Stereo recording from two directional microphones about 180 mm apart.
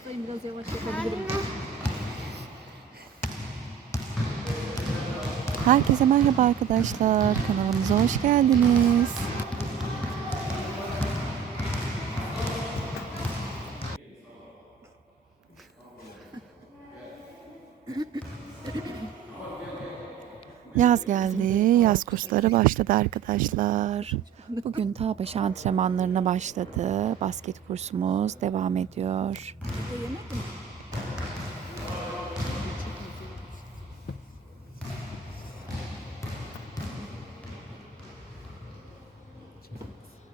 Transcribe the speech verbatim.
Sayın biraz yavaş yapabilirim. Herkese merhaba arkadaşlar. Kanalımıza hoş geldiniz. Yaz geldi. Yaz kursları başladı arkadaşlar. Bugün Tağbaşı antrenmanlarına başladı. Basket kursumuz devam ediyor.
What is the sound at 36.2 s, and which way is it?
Trickle, 15° left (ahead or behind).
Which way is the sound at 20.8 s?
45° right (ahead or behind).